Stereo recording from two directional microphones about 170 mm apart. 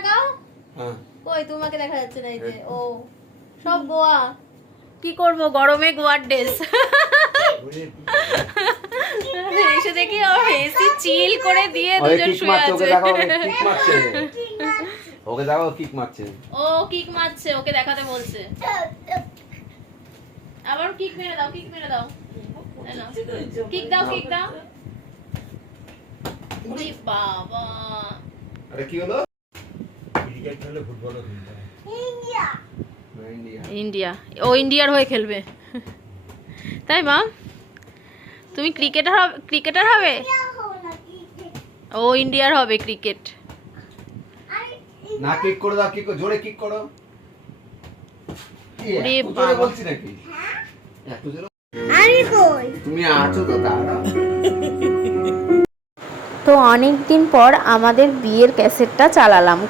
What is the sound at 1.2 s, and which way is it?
A woman's voice, 60° left (ahead or behind).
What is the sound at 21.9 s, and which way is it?
Speech, 45° right (ahead or behind).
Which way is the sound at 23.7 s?
45° right (ahead or behind).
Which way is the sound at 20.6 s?
45° right (ahead or behind).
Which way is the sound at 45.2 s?
40° right (ahead or behind).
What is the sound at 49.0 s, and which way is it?
A woman's voice, 10° left (ahead or behind).